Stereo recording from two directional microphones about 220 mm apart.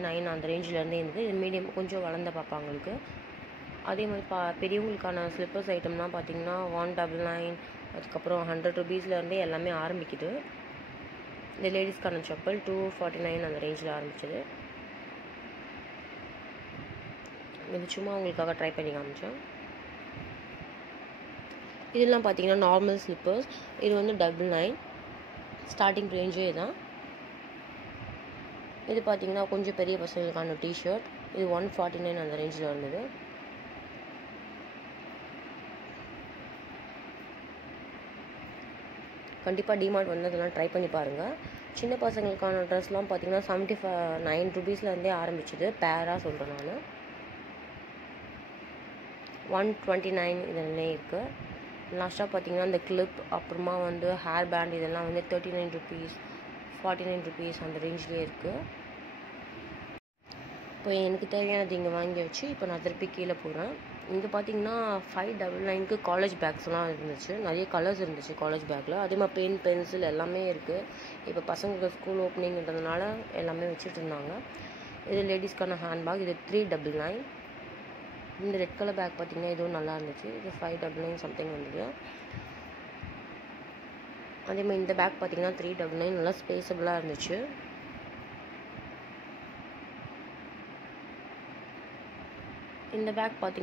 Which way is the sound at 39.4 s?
15° right (ahead or behind).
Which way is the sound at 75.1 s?
10° right (ahead or behind).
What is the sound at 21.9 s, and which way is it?
Speech, 35° right (ahead or behind).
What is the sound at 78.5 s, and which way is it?
A woman's voice, 10° right (ahead or behind).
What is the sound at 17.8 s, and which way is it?
Speech, 5° right (ahead or behind).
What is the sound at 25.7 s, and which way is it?
Speech, 25° right (ahead or behind).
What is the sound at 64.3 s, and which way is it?
Speech, 5° right (ahead or behind).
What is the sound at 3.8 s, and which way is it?
Speech, 5° right (ahead or behind).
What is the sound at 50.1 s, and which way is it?
Speech, 10° right (ahead or behind).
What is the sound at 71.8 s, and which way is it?
A woman's voice, 15° right (ahead or behind).